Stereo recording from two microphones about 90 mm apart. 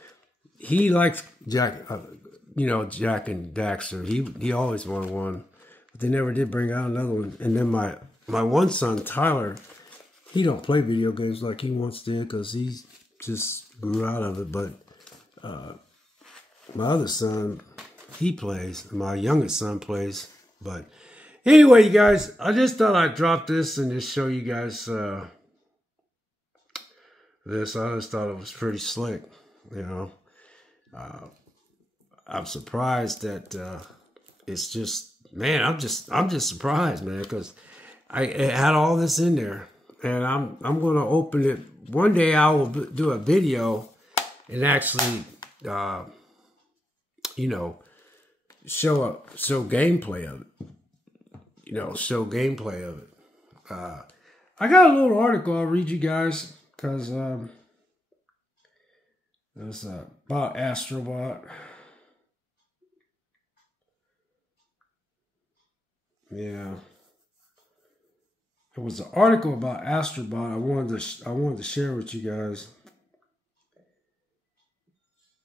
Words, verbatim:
he likes Jack, uh, you know, Jack and Daxter. He he always wanted one, but they never did bring out another one. And then my my one son Tyler, he don't play video games like he wants to because he's just grew out of it. But uh, my other son, he plays. My youngest son plays. But anyway, you guys, I just thought I'd drop this and just show you guys uh, this. I just thought it was pretty slick, you know. Uh, I'm surprised that uh, it's just, man, I'm just, I'm just surprised, man, because I it had all this in there, and I'm, I'm going to open it. One day I will do a video and actually, uh, you know, show up, show gameplay of it. You know, show gameplay of it. Uh, I got a little article I'll read you guys because um, it's uh, about Astrobot. Yeah, it was an article about Astrobot. I wanted to I wanted to share with you guys.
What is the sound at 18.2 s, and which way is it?
Speech, 5° left (ahead or behind).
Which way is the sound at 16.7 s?
55° left (ahead or behind).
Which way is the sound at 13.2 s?
30° left (ahead or behind).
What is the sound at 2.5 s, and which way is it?
Speech, 15° left (ahead or behind).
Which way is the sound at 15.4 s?
65° left (ahead or behind).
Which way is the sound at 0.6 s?
15° left (ahead or behind).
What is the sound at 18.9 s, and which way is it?
Speech, centre (ahead or behind).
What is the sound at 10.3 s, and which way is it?
Speech, 65° left (ahead or behind).